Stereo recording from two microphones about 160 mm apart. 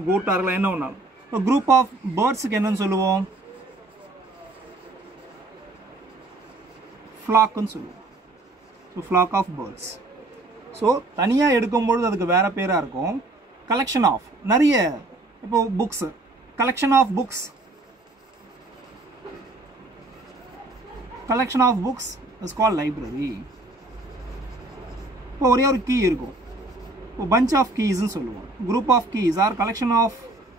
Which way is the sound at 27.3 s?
20° right (ahead or behind).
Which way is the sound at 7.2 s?
20° right (ahead or behind).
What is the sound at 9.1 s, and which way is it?
A man's voice, 15° right (ahead or behind).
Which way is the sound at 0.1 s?
10° right (ahead or behind).